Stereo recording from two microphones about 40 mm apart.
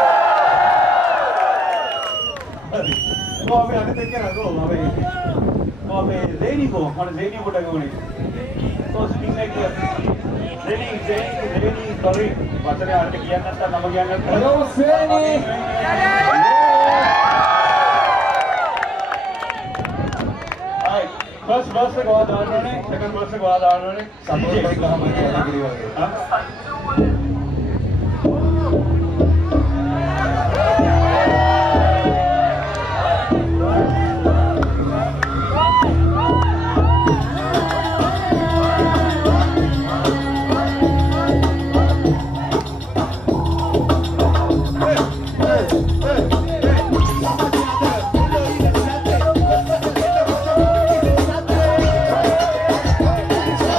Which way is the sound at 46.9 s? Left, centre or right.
Left.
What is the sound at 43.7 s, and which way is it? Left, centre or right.
Music, left.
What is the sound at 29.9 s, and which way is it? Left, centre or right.
Music, centre.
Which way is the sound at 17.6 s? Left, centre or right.
Left.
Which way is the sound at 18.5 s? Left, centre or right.
Centre.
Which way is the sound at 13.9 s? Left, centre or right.
Left.